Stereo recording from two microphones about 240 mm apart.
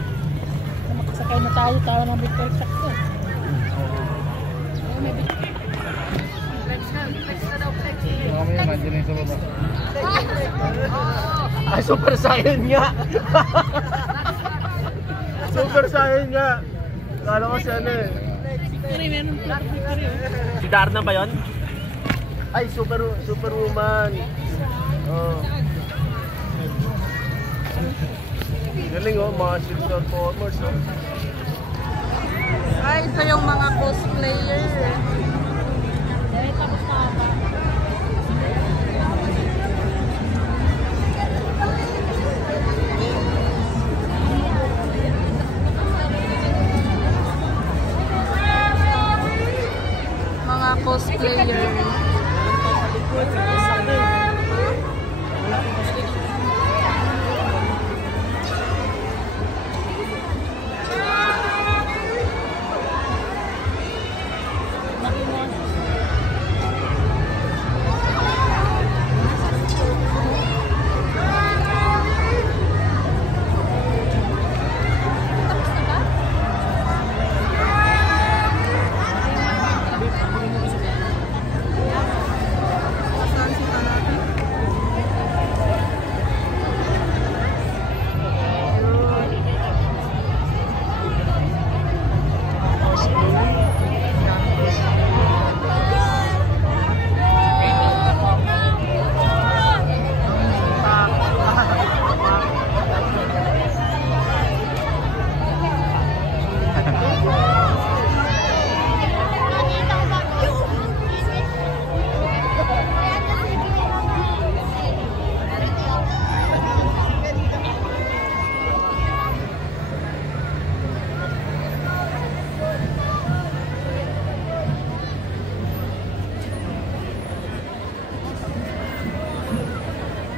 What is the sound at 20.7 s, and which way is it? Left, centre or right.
Speech, centre.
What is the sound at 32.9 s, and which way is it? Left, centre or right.
Speech, centre.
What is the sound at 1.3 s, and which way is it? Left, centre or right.
Speech, centre.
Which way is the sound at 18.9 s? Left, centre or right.
Right.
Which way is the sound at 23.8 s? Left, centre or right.
Centre.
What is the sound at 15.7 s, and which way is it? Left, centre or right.
Speech, centre.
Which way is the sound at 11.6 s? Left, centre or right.
Centre.